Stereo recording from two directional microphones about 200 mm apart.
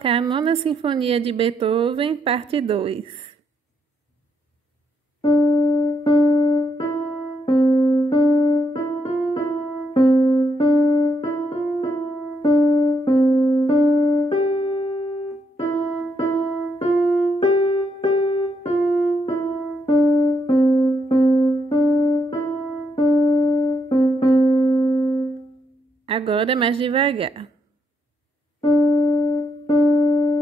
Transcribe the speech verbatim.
A Nona Sinfonia de Beethoven, parte dois. Agora mais devagar.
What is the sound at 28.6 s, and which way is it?
Keyboard, 20° left (ahead or behind).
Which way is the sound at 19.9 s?
20° left (ahead or behind).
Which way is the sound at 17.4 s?
35° left (ahead or behind).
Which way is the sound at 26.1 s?
25° right (ahead or behind).